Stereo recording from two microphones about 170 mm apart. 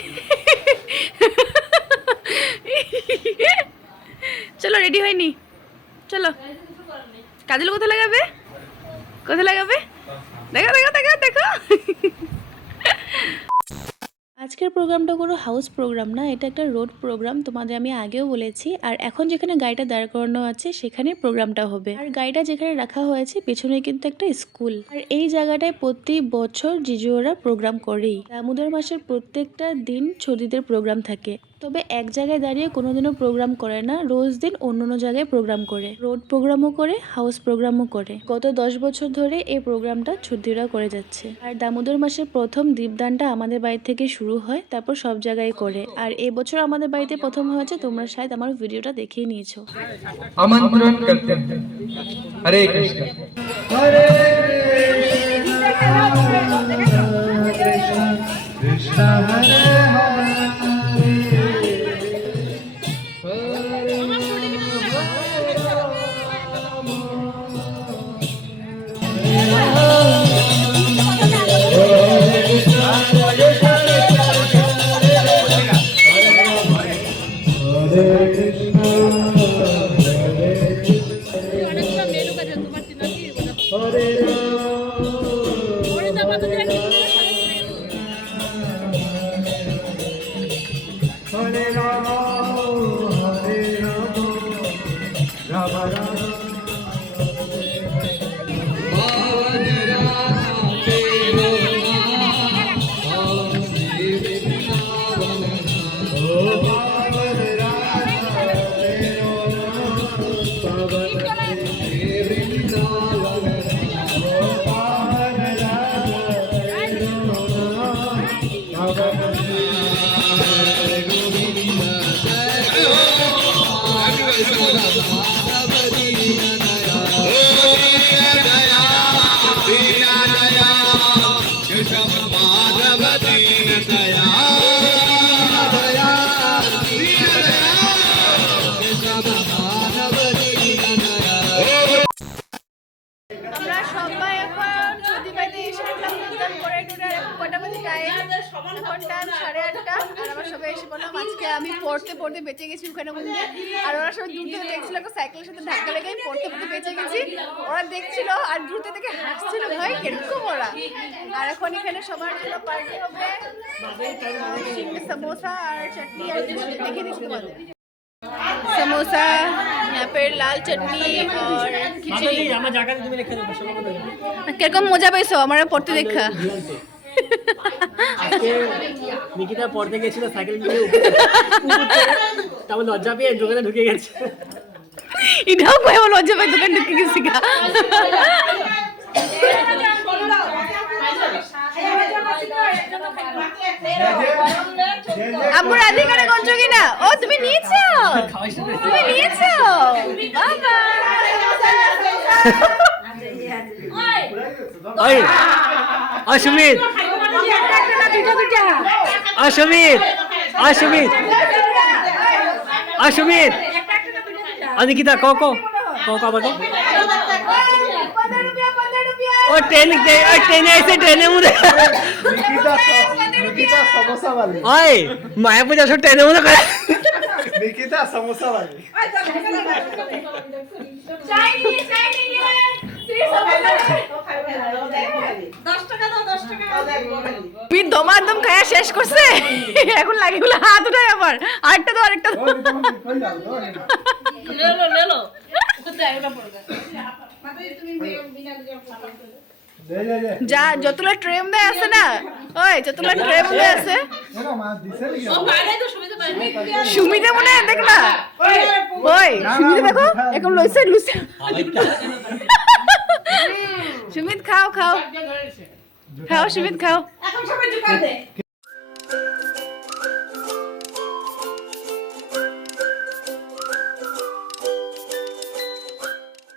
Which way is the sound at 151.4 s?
Centre (ahead or behind).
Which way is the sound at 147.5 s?
5° left (ahead or behind).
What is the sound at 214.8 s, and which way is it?
A man's voice, 5° right (ahead or behind).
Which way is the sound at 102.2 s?
30° right (ahead or behind).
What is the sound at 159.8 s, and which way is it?
A woman's voice, centre (ahead or behind).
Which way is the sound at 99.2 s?
65° right (ahead or behind).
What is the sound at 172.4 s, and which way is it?
A woman's voice, 45° right (ahead or behind).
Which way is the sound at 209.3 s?
5° left (ahead or behind).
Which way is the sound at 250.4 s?
5° left (ahead or behind).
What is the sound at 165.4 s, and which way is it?
A woman's voice, 10° right (ahead or behind).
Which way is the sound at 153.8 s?
5° left (ahead or behind).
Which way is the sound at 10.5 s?
Centre (ahead or behind).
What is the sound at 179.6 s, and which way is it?
A woman's voice, centre (ahead or behind).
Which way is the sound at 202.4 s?
10° left (ahead or behind).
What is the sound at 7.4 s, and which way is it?
A woman's voice, centre (ahead or behind).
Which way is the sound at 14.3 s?
40° right (ahead or behind).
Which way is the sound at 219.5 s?
5° left (ahead or behind).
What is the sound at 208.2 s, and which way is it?
Chatter, 80° right.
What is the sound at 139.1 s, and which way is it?
Music, 20° left (ahead or behind).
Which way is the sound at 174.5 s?
5° right (ahead or behind).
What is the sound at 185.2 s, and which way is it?
A woman's voice, 5° left (ahead or behind).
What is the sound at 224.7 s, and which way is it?
A man's voice, 20° right (ahead or behind).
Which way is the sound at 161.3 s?
Centre (ahead or behind).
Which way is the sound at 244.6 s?
70° right (ahead or behind).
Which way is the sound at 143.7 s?
Centre (ahead or behind).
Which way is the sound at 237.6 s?
Centre (ahead or behind).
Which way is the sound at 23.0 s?
40° right (ahead or behind).